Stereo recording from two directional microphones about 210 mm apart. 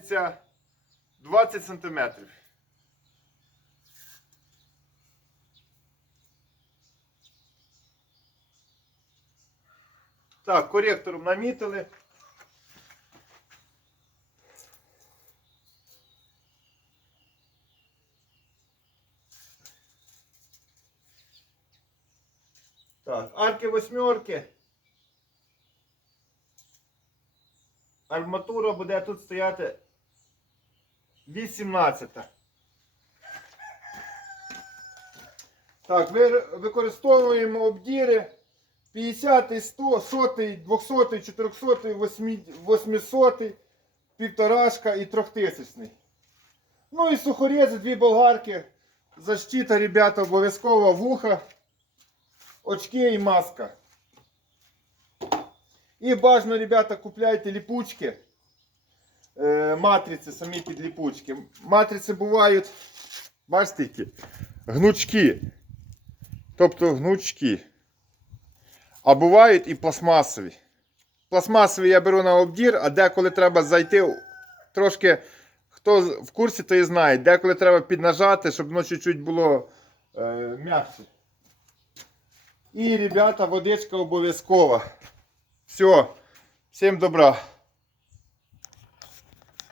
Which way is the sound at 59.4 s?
20° right (ahead or behind).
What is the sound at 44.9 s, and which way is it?
Speech, 15° right (ahead or behind).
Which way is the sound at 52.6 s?
25° right (ahead or behind).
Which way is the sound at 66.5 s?
5° right (ahead or behind).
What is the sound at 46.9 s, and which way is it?
Speech, 20° right (ahead or behind).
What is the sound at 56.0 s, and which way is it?
Speech, 20° right (ahead or behind).